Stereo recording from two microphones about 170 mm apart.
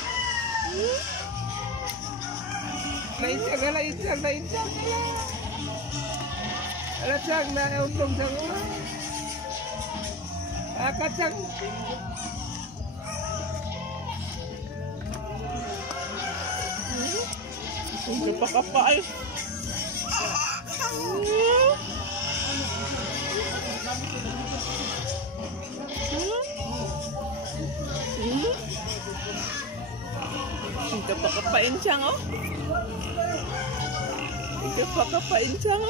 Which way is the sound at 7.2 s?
20° right (ahead or behind).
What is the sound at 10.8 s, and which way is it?
Speech, 30° right (ahead or behind).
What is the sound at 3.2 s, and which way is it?
Speech, 25° right (ahead or behind).